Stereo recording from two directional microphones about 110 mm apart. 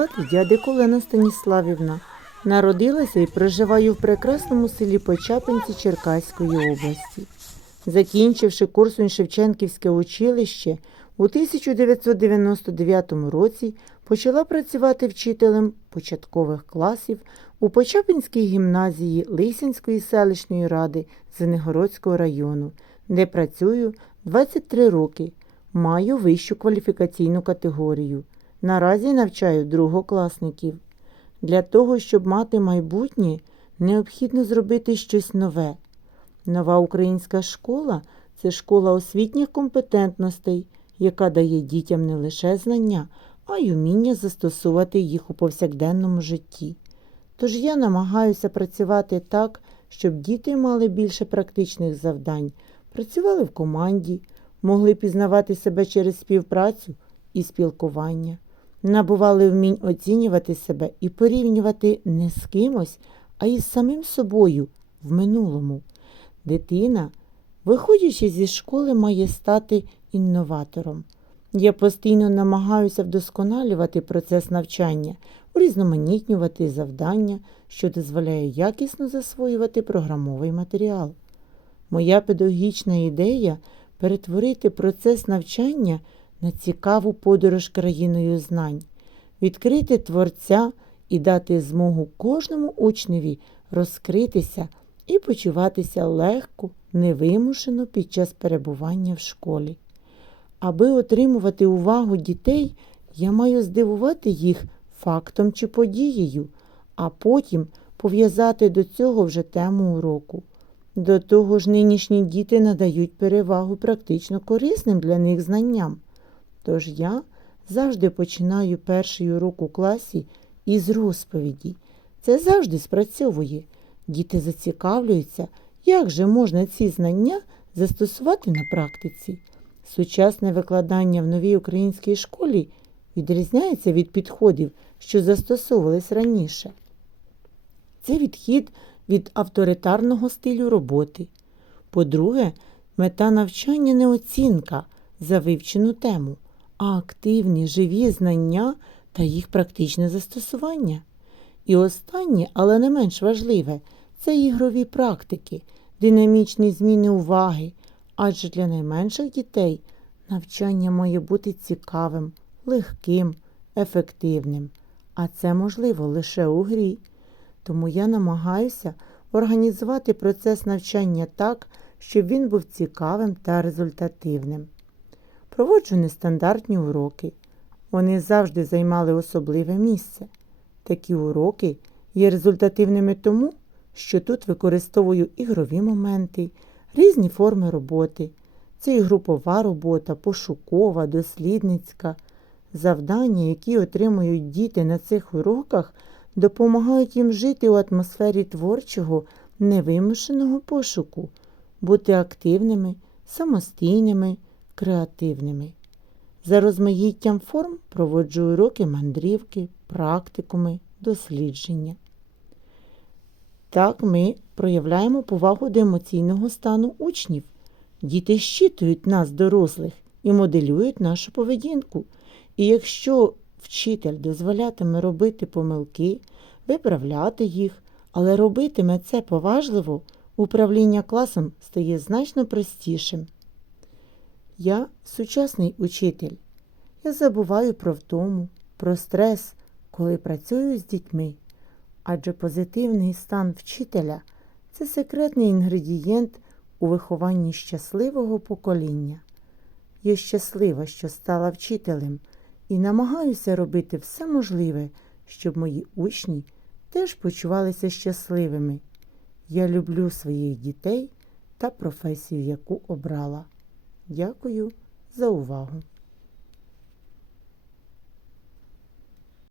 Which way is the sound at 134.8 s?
45° right (ahead or behind).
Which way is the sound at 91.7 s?
25° right (ahead or behind).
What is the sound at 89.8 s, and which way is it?
A woman's voice, 45° right (ahead or behind).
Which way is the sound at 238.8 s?
30° right (ahead or behind).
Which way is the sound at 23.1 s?
40° right (ahead or behind).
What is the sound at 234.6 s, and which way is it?
Speech, 40° right (ahead or behind).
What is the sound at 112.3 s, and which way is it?
A woman's voice, 50° right (ahead or behind).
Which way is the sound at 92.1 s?
40° right (ahead or behind).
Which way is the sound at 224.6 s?
50° right (ahead or behind).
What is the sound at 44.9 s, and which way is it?
Speech, 55° right (ahead or behind).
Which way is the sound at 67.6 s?
45° right (ahead or behind).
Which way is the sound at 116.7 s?
35° right (ahead or behind).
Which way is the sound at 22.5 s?
20° right (ahead or behind).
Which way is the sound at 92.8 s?
45° right (ahead or behind).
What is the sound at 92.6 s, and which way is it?
Speech, 25° right (ahead or behind).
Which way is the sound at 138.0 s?
45° right (ahead or behind).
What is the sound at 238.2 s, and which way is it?
Speech, 15° right (ahead or behind).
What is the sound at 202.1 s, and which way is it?
A woman's voice, 40° right (ahead or behind).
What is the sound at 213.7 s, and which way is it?
A woman's voice, 50° right (ahead or behind).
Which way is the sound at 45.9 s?
40° right (ahead or behind).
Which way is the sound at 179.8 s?
30° right (ahead or behind).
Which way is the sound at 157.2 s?
50° right (ahead or behind).